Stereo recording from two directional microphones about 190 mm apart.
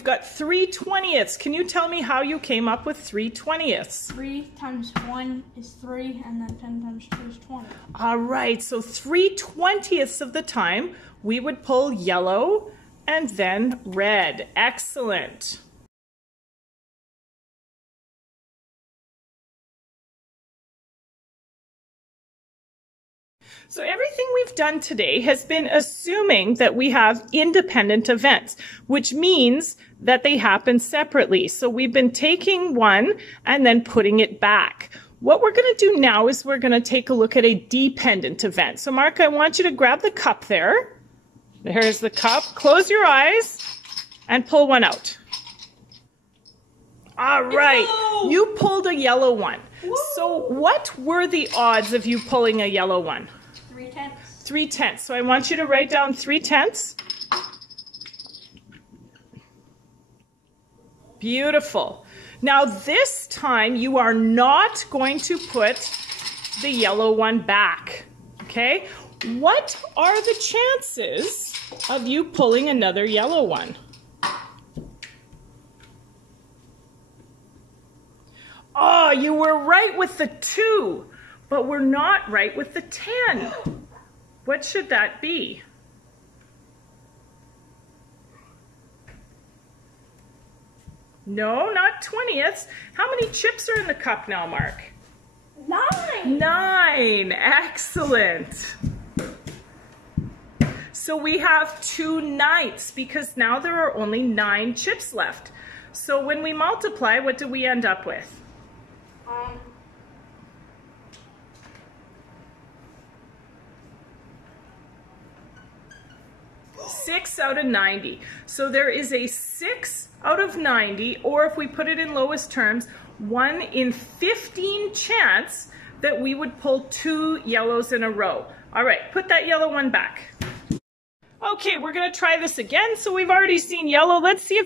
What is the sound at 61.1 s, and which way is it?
Speech, 10° right (ahead or behind).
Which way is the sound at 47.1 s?
5° right (ahead or behind).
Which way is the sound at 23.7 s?
10° right (ahead or behind).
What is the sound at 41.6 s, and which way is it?
A woman's voice, centre (ahead or behind).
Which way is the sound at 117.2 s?
15° right (ahead or behind).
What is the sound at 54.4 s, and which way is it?
Speech, 15° right (ahead or behind).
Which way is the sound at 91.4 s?
15° right (ahead or behind).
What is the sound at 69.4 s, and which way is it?
A woman's voice, 20° right (ahead or behind).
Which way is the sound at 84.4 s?
10° right (ahead or behind).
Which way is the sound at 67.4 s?
10° right (ahead or behind).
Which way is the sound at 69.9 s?
35° right (ahead or behind).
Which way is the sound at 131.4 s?
Centre (ahead or behind).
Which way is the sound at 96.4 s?
15° right (ahead or behind).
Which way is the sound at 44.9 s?
5° right (ahead or behind).